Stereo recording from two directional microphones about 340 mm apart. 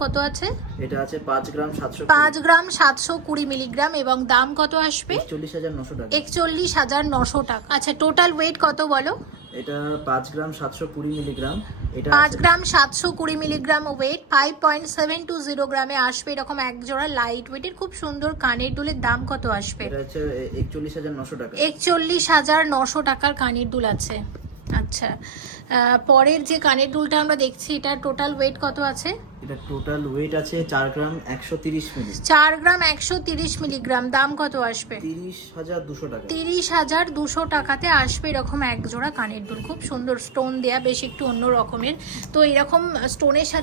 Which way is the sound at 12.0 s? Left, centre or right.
Centre.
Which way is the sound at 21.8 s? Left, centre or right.
Centre.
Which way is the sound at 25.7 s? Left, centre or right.
Right.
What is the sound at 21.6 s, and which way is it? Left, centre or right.
A woman's voice, centre.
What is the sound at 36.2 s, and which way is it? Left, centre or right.
A woman's voice, centre.